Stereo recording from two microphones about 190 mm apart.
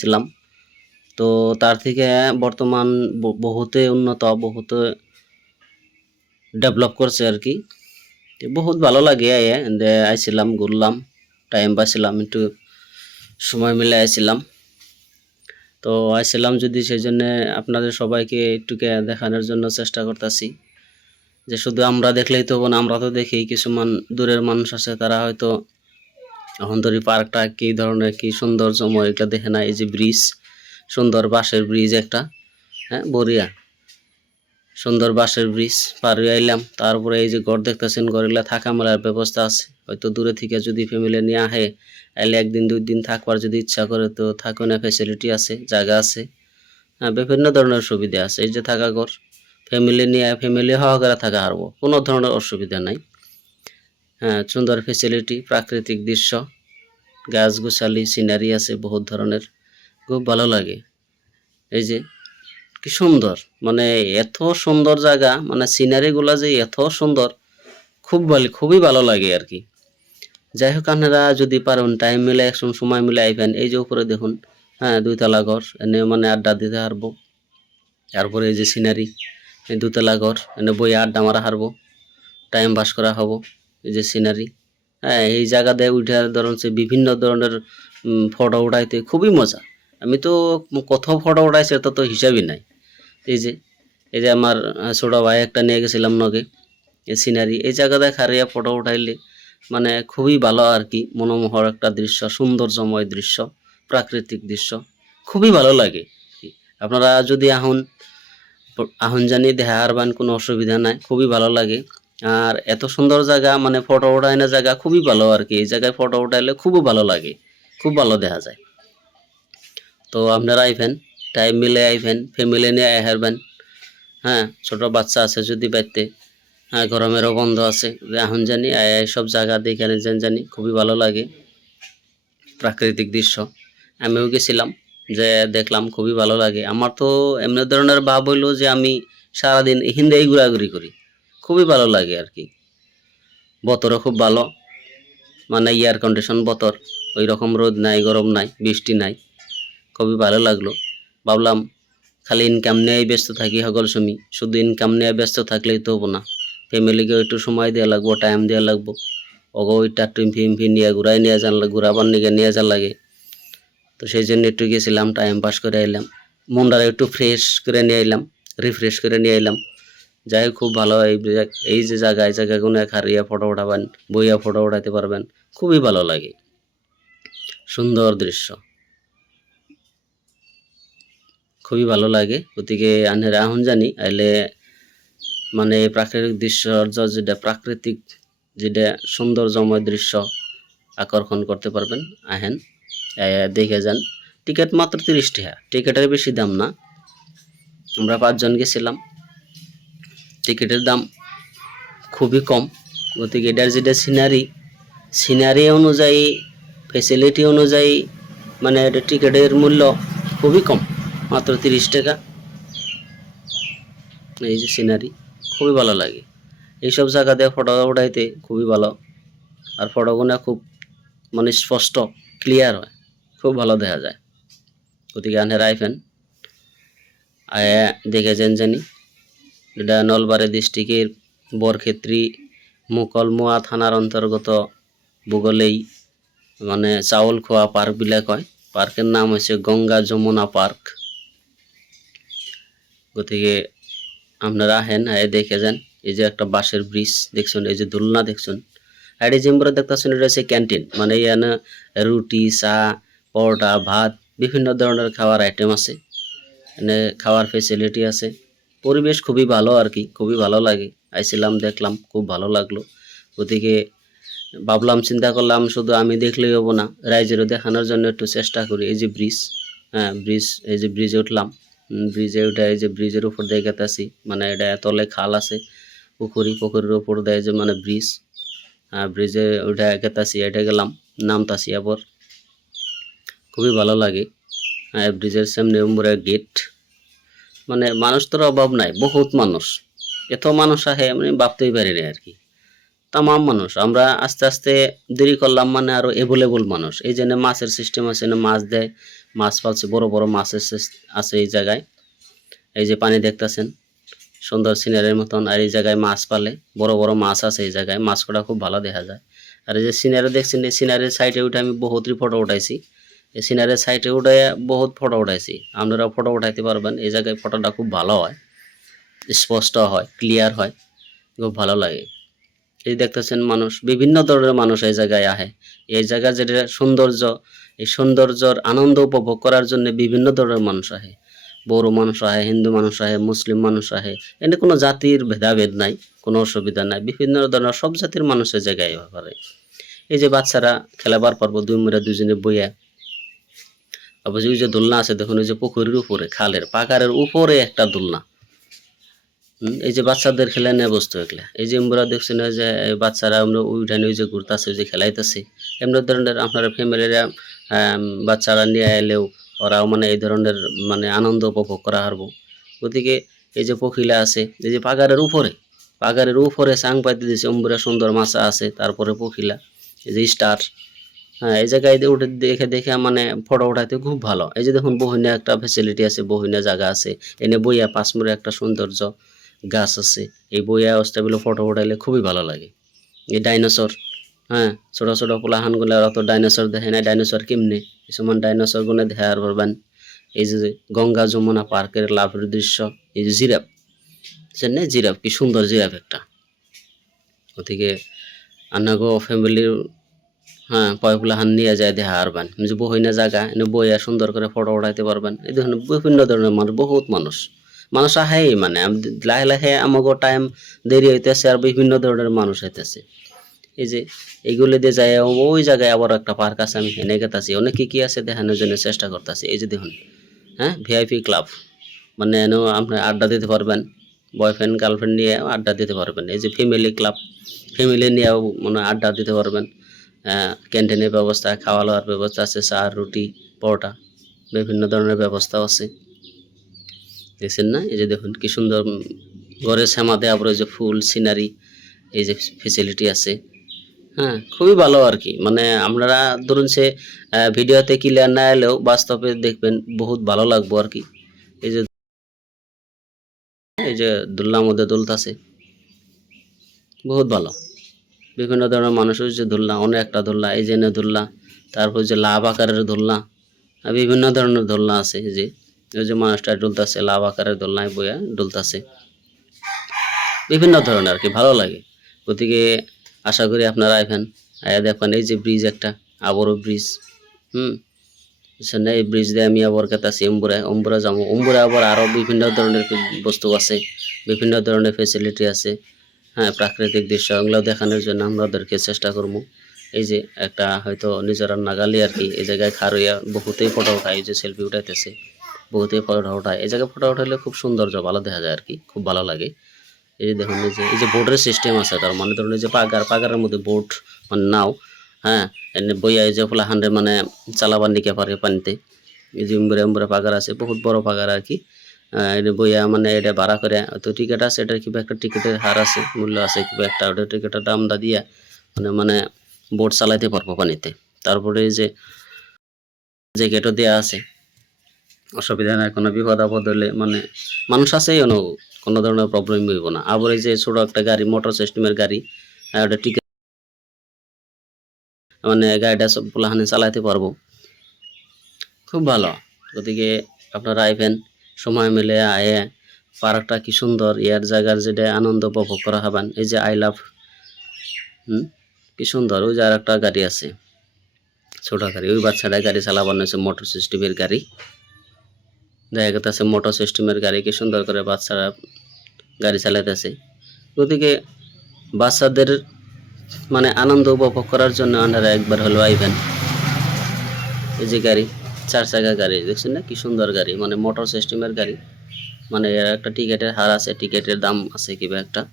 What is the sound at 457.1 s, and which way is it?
Speech, 10° right (ahead or behind).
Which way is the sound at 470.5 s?
10° right (ahead or behind).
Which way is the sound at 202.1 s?
10° right (ahead or behind).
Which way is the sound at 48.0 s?
10° right (ahead or behind).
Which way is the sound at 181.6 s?
10° right (ahead or behind).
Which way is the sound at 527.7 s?
10° right (ahead or behind).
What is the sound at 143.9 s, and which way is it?
Speech, 15° right (ahead or behind).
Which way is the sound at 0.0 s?
10° right (ahead or behind).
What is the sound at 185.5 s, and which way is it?
Speech, 10° right (ahead or behind).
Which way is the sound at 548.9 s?
10° right (ahead or behind).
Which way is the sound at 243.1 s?
10° right (ahead or behind).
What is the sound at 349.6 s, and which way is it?
Speech, 10° right (ahead or behind).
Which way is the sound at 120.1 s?
10° right (ahead or behind).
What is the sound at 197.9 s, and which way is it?
Speech, 10° right (ahead or behind).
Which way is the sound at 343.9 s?
10° right (ahead or behind).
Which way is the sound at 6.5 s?
10° right (ahead or behind).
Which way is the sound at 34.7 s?
5° right (ahead or behind).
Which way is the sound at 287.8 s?
10° right (ahead or behind).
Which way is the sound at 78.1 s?
10° right (ahead or behind).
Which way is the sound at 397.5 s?
10° right (ahead or behind).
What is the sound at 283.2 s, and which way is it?
Speech, 10° right (ahead or behind).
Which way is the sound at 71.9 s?
10° right (ahead or behind).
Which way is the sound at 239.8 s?
5° right (ahead or behind).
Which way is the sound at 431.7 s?
15° right (ahead or behind).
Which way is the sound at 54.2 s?
10° right (ahead or behind).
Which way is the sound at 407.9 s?
10° right (ahead or behind).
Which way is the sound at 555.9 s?
10° right (ahead or behind).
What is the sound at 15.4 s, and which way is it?
Speech, 10° right (ahead or behind).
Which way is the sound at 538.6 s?
10° right (ahead or behind).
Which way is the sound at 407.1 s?
10° right (ahead or behind).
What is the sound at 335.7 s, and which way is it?
Speech, 10° right (ahead or behind).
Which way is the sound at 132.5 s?
10° right (ahead or behind).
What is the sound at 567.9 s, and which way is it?
Speech, 10° right (ahead or behind).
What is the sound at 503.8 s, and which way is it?
Speech, 10° right (ahead or behind).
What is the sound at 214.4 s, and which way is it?
Speech, 10° right (ahead or behind).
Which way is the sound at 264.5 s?
10° right (ahead or behind).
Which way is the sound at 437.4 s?
10° right (ahead or behind).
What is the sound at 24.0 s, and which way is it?
Speech, 10° right (ahead or behind).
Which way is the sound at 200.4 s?
10° right (ahead or behind).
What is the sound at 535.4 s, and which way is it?
Speech, 10° right (ahead or behind).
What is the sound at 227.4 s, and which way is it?
Speech, 10° right (ahead or behind).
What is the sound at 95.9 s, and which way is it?
Speech, 10° right (ahead or behind).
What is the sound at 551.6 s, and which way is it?
Speech, 10° right (ahead or behind).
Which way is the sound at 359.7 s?
10° right (ahead or behind).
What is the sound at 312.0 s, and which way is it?
Speech, 10° right (ahead or behind).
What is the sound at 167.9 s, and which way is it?
Speech, 10° right (ahead or behind).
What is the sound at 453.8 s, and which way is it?
Speech, 5° right (ahead or behind).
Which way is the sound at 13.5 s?
15° right (ahead or behind).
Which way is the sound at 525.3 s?
10° right (ahead or behind).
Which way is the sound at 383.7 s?
10° right (ahead or behind).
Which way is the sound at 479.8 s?
10° right (ahead or behind).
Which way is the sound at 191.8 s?
10° right (ahead or behind).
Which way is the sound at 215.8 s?
10° right (ahead or behind).